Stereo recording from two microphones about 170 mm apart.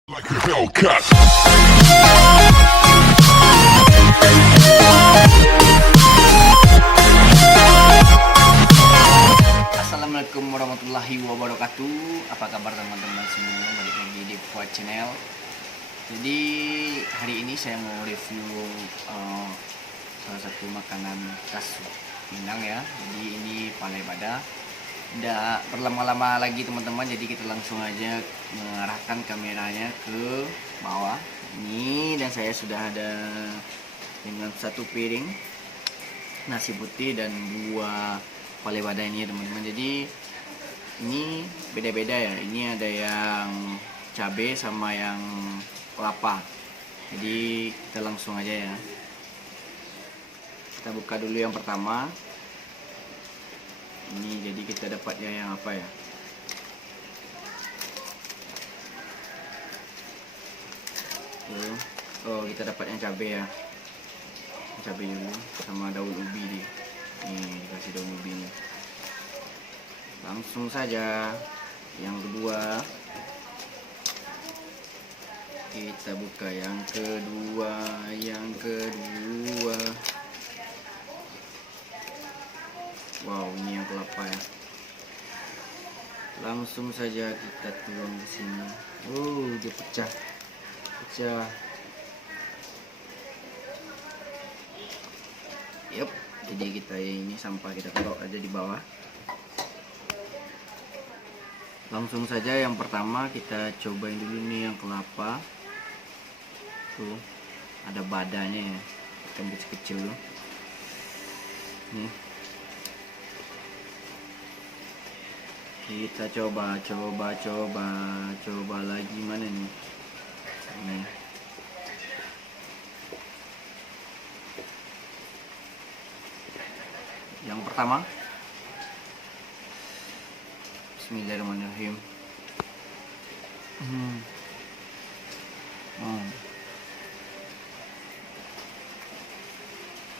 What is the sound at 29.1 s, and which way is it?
Speech, 5° left (ahead or behind).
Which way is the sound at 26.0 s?
5° left (ahead or behind).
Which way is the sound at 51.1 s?
10° left (ahead or behind).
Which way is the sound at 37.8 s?
10° left (ahead or behind).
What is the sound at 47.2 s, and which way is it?
Speech, centre (ahead or behind).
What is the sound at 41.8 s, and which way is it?
Speech, 10° left (ahead or behind).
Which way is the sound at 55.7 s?
10° left (ahead or behind).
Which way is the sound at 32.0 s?
10° left (ahead or behind).